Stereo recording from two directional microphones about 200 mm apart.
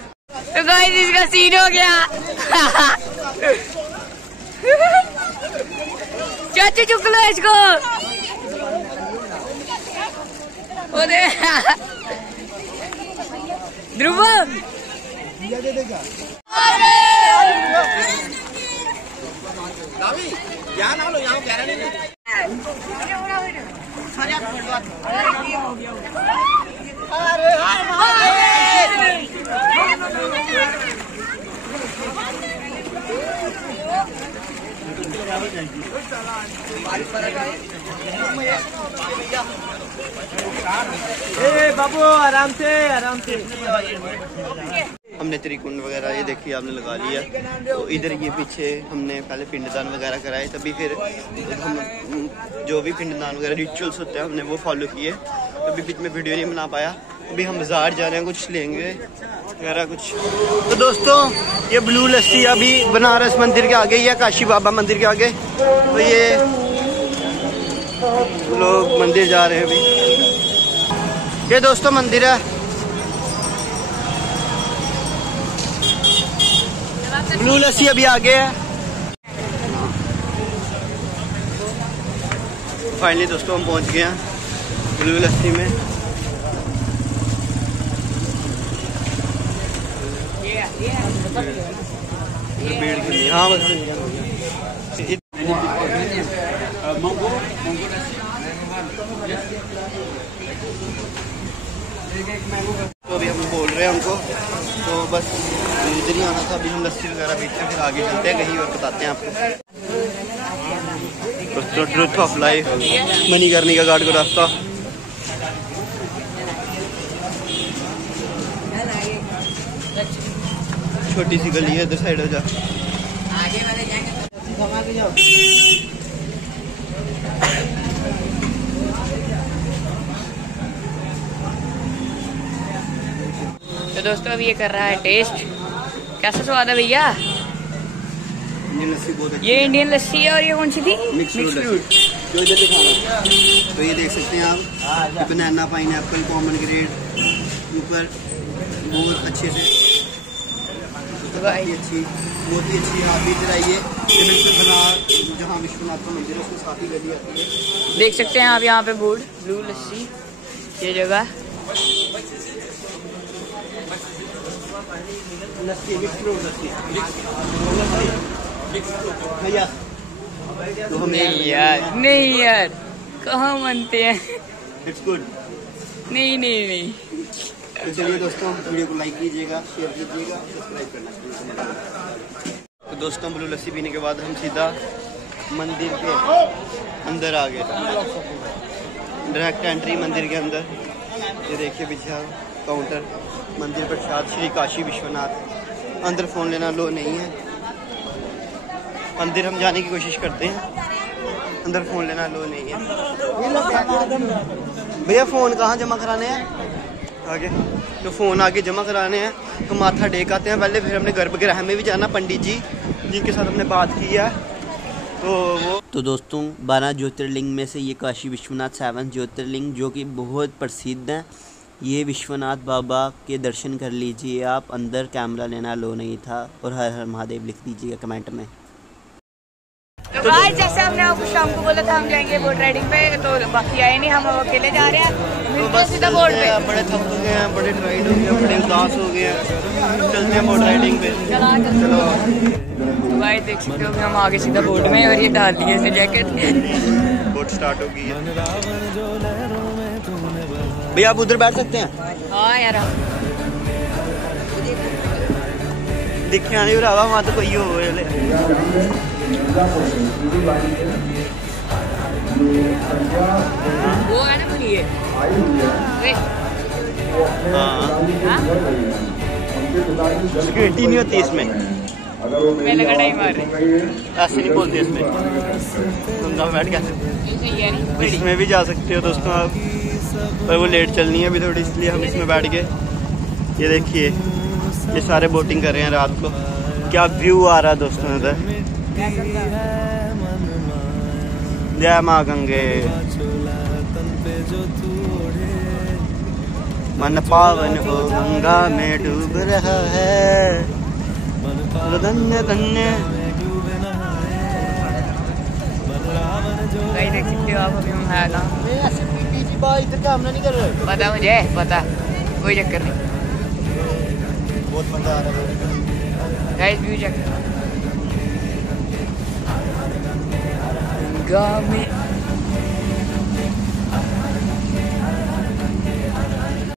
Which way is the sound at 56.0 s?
5° left (ahead or behind).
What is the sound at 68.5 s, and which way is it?
A man's voice, 10° left (ahead or behind).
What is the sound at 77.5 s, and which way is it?
Speech, 30° left (ahead or behind).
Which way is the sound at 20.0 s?
60° left (ahead or behind).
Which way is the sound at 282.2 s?
5° left (ahead or behind).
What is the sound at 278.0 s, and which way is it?
Speech, 10° left (ahead or behind).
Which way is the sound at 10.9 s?
5° left (ahead or behind).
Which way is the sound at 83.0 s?
Centre (ahead or behind).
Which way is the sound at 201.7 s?
10° left (ahead or behind).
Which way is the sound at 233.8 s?
5° right (ahead or behind).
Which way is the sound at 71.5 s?
5° left (ahead or behind).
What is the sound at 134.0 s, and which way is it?
Speech, centre (ahead or behind).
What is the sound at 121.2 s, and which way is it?
Speech, 15° left (ahead or behind).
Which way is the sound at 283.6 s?
5° left (ahead or behind).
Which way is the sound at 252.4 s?
45° right (ahead or behind).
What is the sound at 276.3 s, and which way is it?
Speech, 10° right (ahead or behind).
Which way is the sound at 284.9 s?
5° left (ahead or behind).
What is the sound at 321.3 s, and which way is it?
Speech, 15° left (ahead or behind).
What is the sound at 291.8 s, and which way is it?
Speech, 5° left (ahead or behind).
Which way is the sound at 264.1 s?
60° left (ahead or behind).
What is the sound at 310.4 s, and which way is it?
Speech, centre (ahead or behind).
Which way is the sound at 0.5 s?
5° left (ahead or behind).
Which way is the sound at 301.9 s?
15° left (ahead or behind).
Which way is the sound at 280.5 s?
5° left (ahead or behind).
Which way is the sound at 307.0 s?
10° left (ahead or behind).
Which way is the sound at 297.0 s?
10° left (ahead or behind).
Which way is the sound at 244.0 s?
15° left (ahead or behind).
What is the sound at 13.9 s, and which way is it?
Speech, 10° left (ahead or behind).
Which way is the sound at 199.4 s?
5° left (ahead or behind).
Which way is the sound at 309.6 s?
30° right (ahead or behind).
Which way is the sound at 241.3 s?
35° right (ahead or behind).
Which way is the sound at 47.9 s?
5° right (ahead or behind).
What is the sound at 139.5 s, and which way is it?
Speech, 5° left (ahead or behind).